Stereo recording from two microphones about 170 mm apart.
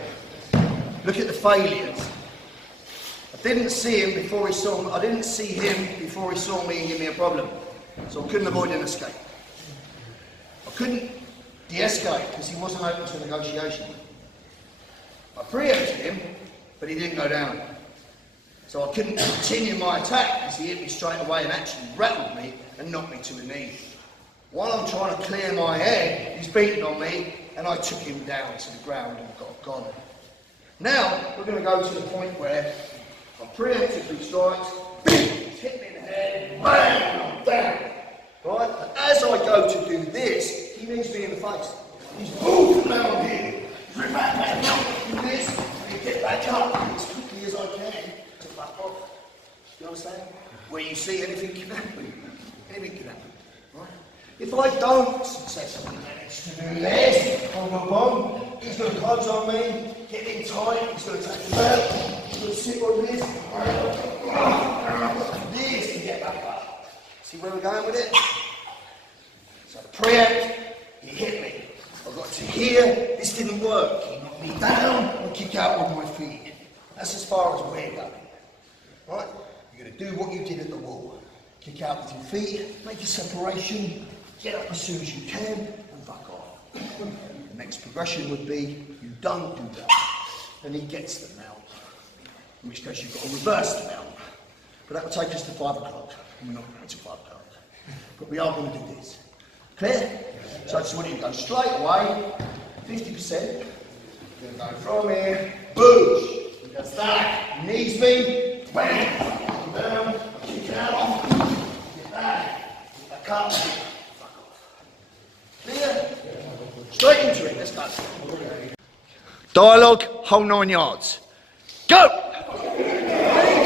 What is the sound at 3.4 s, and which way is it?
A man's voice, centre (ahead or behind).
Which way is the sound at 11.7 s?
Centre (ahead or behind).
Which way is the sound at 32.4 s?
5° left (ahead or behind).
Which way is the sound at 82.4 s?
Centre (ahead or behind).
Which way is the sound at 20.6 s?
5° left (ahead or behind).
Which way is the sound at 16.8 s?
Centre (ahead or behind).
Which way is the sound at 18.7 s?
Centre (ahead or behind).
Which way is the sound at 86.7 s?
35° left (ahead or behind).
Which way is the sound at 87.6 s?
5° right (ahead or behind).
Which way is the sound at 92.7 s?
5° right (ahead or behind).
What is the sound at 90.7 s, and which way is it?
A man's voice, centre (ahead or behind).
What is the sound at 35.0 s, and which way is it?
A man's voice, centre (ahead or behind).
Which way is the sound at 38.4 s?
5° right (ahead or behind).